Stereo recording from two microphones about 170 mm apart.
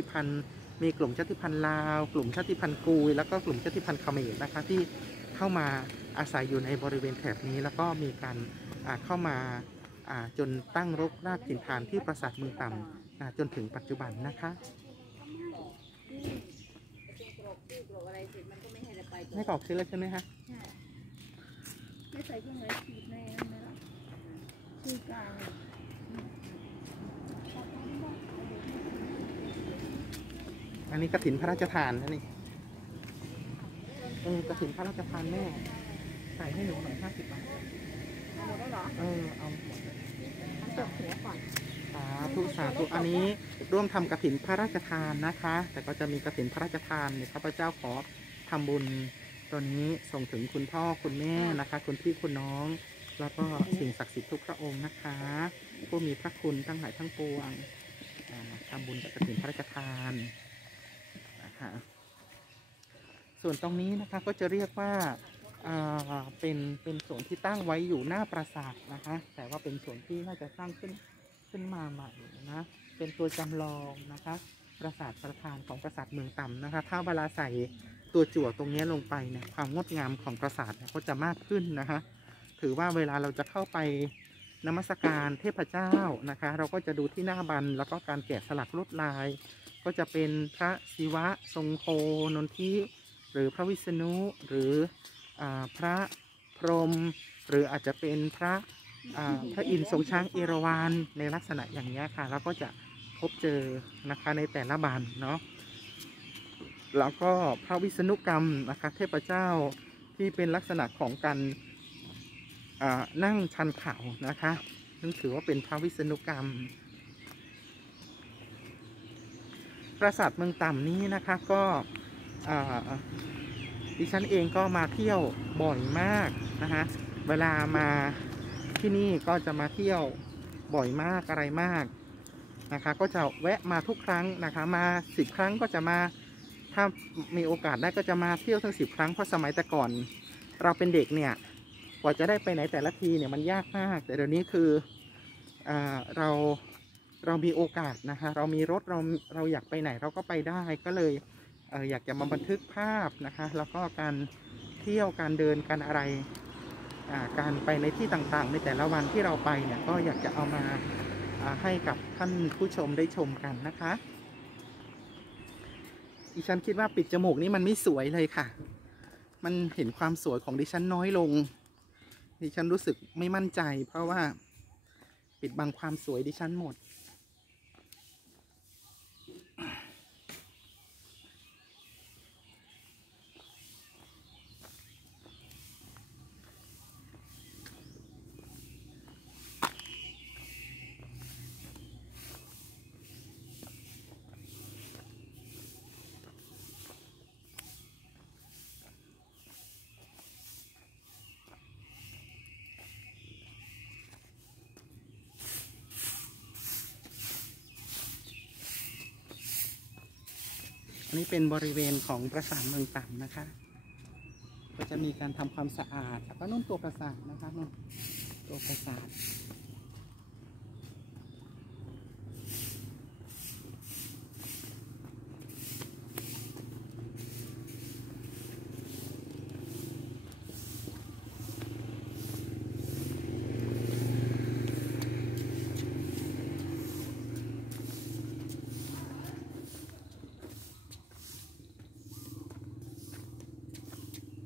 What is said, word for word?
ติพันธุ์มีกลุ่มชาติพันธุ์ลาวกลุ่มชาติพันธุ์กุยแล้วก็กลุ่มชาติพันธุ์เขมรนะคะที่เข้ามาอาศัยอยู่ในบริเวณแถบนี้แล้วก็มีการเข้ามาจนตั้งรกรากถิ่นฐานที่ปราสาทเมืองต่ำจนถึงปัจจุบันนะคะไม่กรอกซื้อแล้วใช่ไหมคะไม่ใส่เครื่องไม้ขีดในนั้นนะคือกลางอันนี้กฐินพระราชทานนะนี่เออกฐินพระราชทานแม่ใส่ให้หนูหน่อยห้าสิบบาทเอาได้เหรอเออเอาจบหัวก่อนสาธุสาธุอันนี้ร่วมทำกฐินพระราชทานนะคะแต่ก็จะมีกฐินพระราชทานเนี่ยข้าพเจ้าขอทำบุญตัวนี้ส่งถึงคุณพ่อคุณแม่นะคะคุณพี่คุณน้องแล้วก็สิ่งศักดิ์สิทธิ์ทุกพระองค์นะคะผู้มีพระคุณทั้งหลายทั้งปวงทำบุญกับกฐินพระราชทานนะคะส่วนตรงนี้นะคะก็จะเรียกว่าเป็นเป็นส่วนที่ตั้งไว้อยู่หน้าปราสาทนะคะแต่ว่าเป็นส่วนที่น่าจะสร้างขึ้นขึ้นมาใหม่นะเป็นตัวจำลองนะคะปราสาทประธานของปราสาทเมืองต่ำนะคะถ้าเวลาใส่ตัวจั่วตรงนี้ลงไปเนี่ยความงดงามของปราสาทก็จะมากขึ้นนะคะถือว่าเวลาเราจะเข้าไปนมัสการเทพเจ้านะคะเราก็จะดูที่หน้าบันแล้วก็การแกะสลักลวดลายก็จะเป็นพระศิวะทรงโคนนทิหรือพระวิษณุหรือพระพรหมหรืออาจจะเป็นพระพระอินทร์ทรงช้างเอราวัณในลักษณะอย่างนี้ค่ะแล้วก็จะพบเจอนะคะในแต่ละบันเนาะแล้วก็พระวิษณุกรรมนะคะเทพเจ้าที่เป็นลักษณะของการนั่งชันเข่านะคะนั่นถือว่าเป็นพระวิษณุกรรมปราสาทเมืองต่ำนี้นะคะก็ดิฉันเองก็มาเที่ยวบ่อยมากนะคะเวลามาที่นี่ก็จะมาเที่ยวบ่อยมากอะไรมากนะคะก็จะแวะมาทุกครั้งนะคะมาสิบครั้งก็จะมาถ้ามีโอกาสได้ก็จะมาเที่ยวทั้งสิบครั้งเพราะสมัยแต่ก่อนเราเป็นเด็กเนี่ยกว่าจะได้ไปไหนแต่ละทีเนี่ยมันยากมากแต่เดี๋ยวนี้คืออ่าเราเรามีโอกาสนะคะเรามีรถเราเราอยากไปไหนเราก็ไปได้ก็เลยเอออยากจะมาบันทึกภาพนะคะแล้วก็การเที่ยวการเดินการอะไรอ่าการไปในที่ต่างๆในแต่ละวันที่เราไปเนี่ยก็อยากจะเอามาให้กับท่านผู้ชมได้ชมกันนะคะดิฉันคิดว่าปิดจมูกนี้มันไม่สวยเลยค่ะมันเห็นความสวยของดิฉันน้อยลงดิฉันรู้สึกไม่มั่นใจเพราะว่าปิดบังความสวยดิฉันหมดอันนี้เป็นบริเวณของปราสาทเมืองต่ำนะคะก็จะมีการทำความสะอาดแล้วก็นู่นตัวปราสาทนะคะนู่นตัวปราสาท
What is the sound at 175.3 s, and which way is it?
Speech, centre (ahead or behind).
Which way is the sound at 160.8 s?
70° left (ahead or behind).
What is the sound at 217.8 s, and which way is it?
Snake, 60° left (ahead or behind).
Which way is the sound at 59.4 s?
Centre (ahead or behind).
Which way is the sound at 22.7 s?
10° left (ahead or behind).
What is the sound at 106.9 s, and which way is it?
Speech, 10° right (ahead or behind).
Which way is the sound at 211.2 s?
10° left (ahead or behind).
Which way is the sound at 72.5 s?
10° left (ahead or behind).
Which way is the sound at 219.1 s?
65° left (ahead or behind).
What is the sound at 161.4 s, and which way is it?
Speech, 5° left (ahead or behind).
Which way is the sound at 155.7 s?
10° left (ahead or behind).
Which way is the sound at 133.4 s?
5° right (ahead or behind).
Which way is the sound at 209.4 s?
60° right (ahead or behind).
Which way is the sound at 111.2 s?
5° right (ahead or behind).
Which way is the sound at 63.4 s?
10° left (ahead or behind).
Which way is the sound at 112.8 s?
5° right (ahead or behind).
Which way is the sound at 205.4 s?
10° right (ahead or behind).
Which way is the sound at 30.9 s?
10° left (ahead or behind).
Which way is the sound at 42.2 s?
10° left (ahead or behind).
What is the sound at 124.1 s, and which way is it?
Speech, centre (ahead or behind).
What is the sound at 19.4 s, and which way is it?
Speech, 10° right (ahead or behind).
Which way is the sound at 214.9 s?
25° left (ahead or behind).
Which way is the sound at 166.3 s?
5° left (ahead or behind).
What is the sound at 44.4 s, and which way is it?
Speech, 5° left (ahead or behind).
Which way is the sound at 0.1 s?
Centre (ahead or behind).